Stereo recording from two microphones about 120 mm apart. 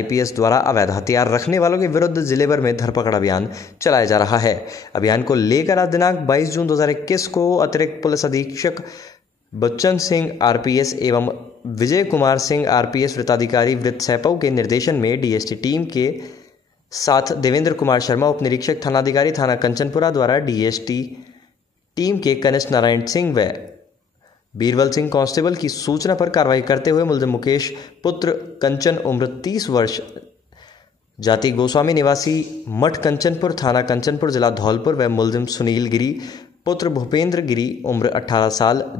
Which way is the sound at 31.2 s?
35° left (ahead or behind).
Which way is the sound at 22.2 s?
35° left (ahead or behind).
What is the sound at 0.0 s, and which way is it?
Speech, 25° left (ahead or behind).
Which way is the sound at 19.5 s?
30° left (ahead or behind).